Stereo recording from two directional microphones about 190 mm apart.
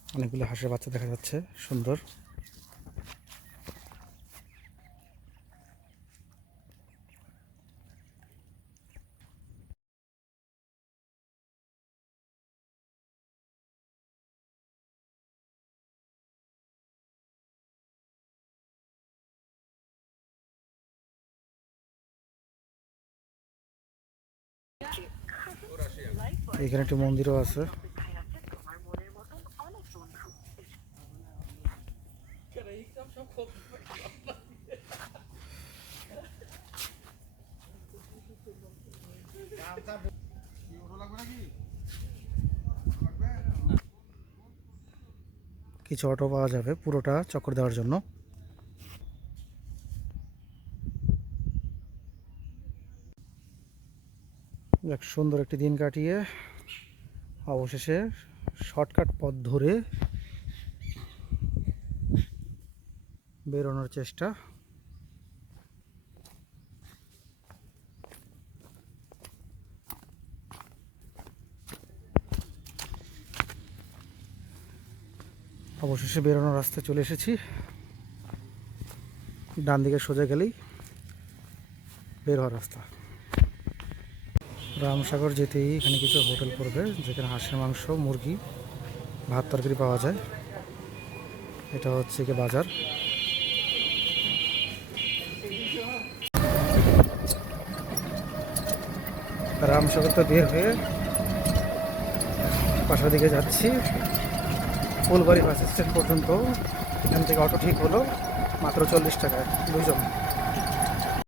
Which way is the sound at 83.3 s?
Centre (ahead or behind).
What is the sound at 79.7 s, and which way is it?
Speech, 10° left (ahead or behind).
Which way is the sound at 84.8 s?
5° right (ahead or behind).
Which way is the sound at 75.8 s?
15° right (ahead or behind).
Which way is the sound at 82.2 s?
15° left (ahead or behind).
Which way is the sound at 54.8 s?
10° right (ahead or behind).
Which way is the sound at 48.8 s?
35° right (ahead or behind).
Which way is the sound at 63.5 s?
5° right (ahead or behind).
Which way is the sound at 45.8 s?
Centre (ahead or behind).